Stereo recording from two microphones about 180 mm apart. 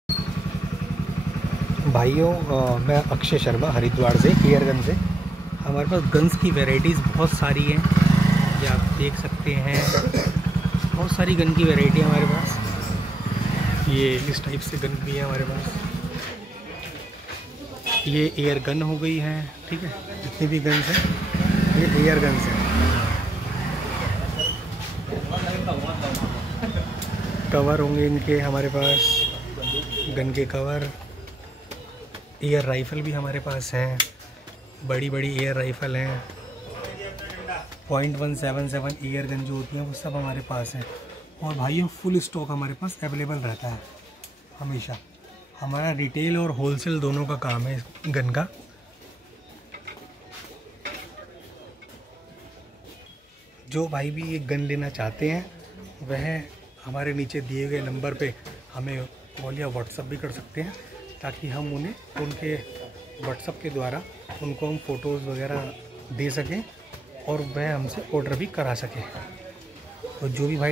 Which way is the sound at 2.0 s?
10° right (ahead or behind).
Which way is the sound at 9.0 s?
5° right (ahead or behind).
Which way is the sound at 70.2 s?
15° right (ahead or behind).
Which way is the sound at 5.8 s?
10° right (ahead or behind).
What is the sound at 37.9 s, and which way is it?
Speech, 15° left (ahead or behind).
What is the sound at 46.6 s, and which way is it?
Speech, centre (ahead or behind).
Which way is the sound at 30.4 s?
Centre (ahead or behind).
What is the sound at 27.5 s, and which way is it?
Speech, 10° right (ahead or behind).